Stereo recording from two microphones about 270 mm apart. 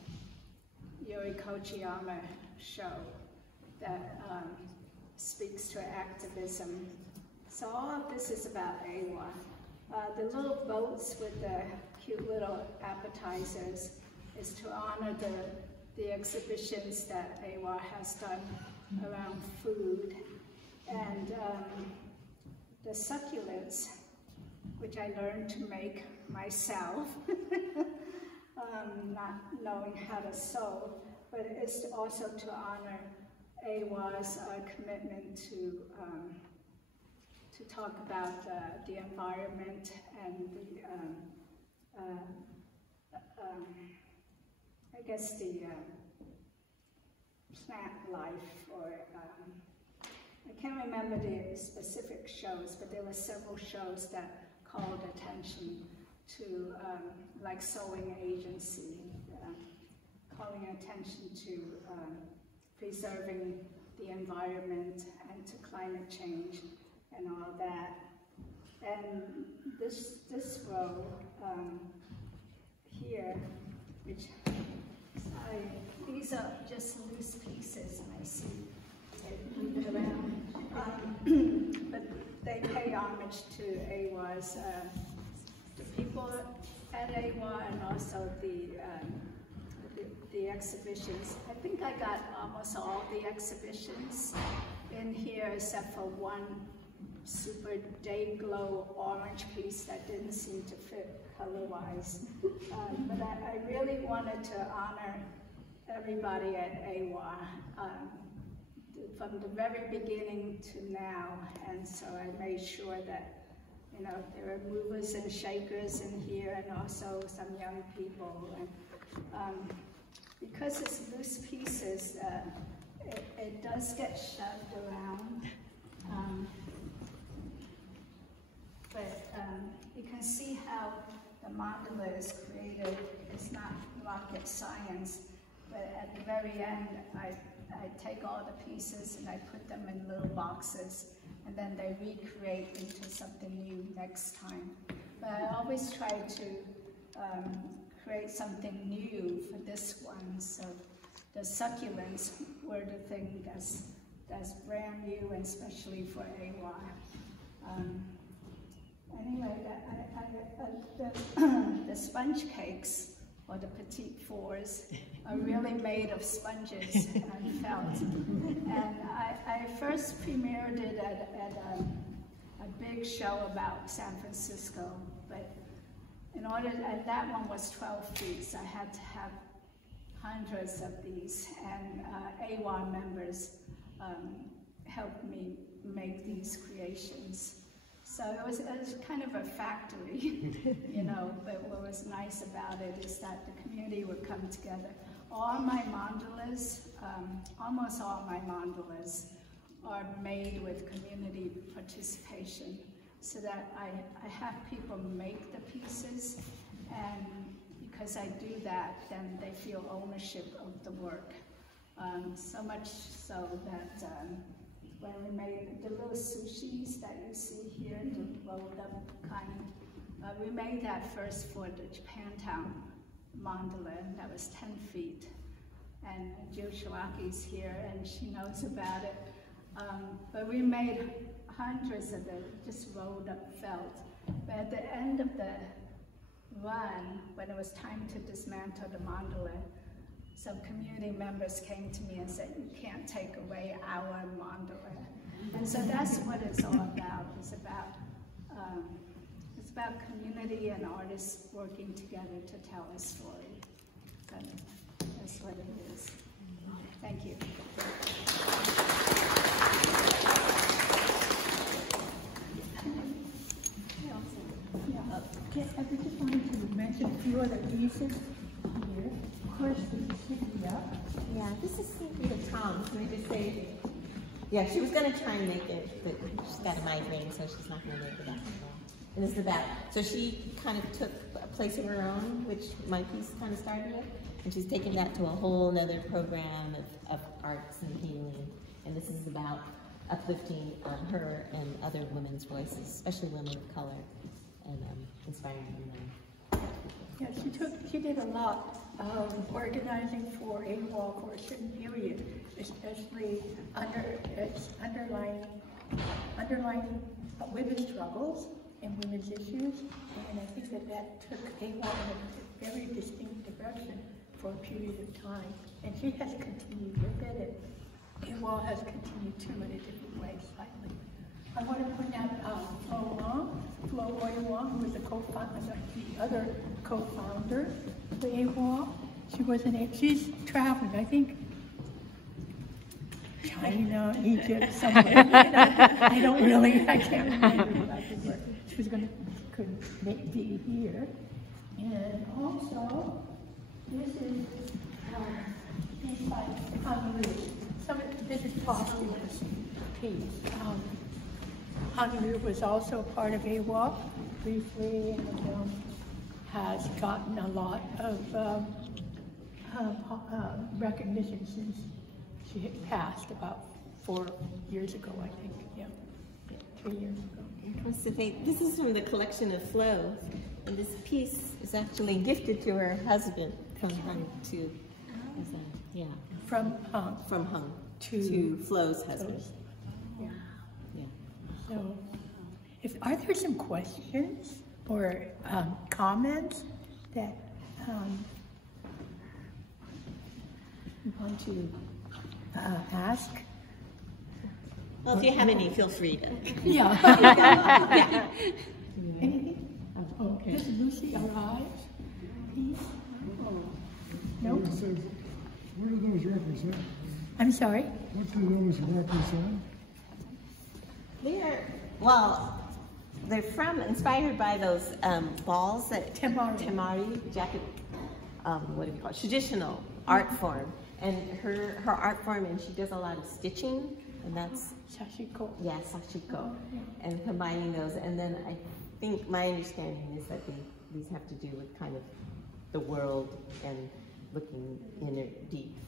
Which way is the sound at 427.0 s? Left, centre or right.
Centre.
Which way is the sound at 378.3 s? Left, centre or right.
Left.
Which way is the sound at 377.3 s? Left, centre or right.
Left.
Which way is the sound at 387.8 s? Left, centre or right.
Centre.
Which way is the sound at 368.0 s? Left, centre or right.
Left.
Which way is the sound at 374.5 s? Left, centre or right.
Left.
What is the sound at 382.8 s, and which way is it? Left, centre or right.
A woman's voice, centre.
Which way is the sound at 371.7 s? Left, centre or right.
Centre.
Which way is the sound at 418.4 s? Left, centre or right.
Centre.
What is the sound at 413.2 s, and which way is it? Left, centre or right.
A man's voice, centre.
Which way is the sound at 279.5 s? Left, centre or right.
Centre.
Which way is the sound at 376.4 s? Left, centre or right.
Centre.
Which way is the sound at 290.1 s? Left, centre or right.
Centre.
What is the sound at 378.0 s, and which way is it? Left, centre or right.
A woman's voice, centre.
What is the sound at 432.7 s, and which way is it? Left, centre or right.
A woman's voice, centre.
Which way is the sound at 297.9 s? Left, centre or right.
Centre.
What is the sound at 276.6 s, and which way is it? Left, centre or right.
A woman's voice, centre.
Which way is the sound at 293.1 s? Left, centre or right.
Centre.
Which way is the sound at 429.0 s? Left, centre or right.
Centre.